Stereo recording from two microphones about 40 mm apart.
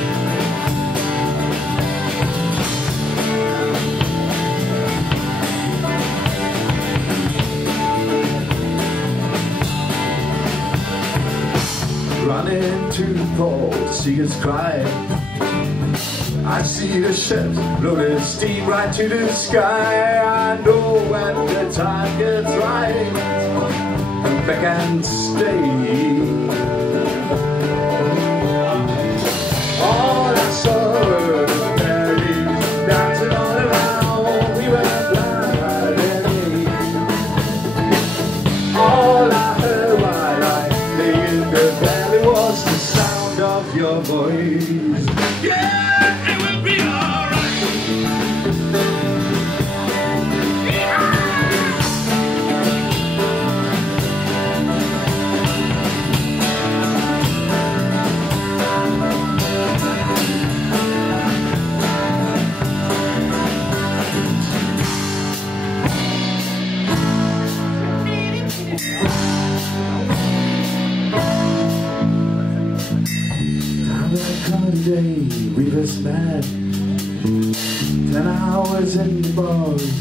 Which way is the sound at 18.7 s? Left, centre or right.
Right.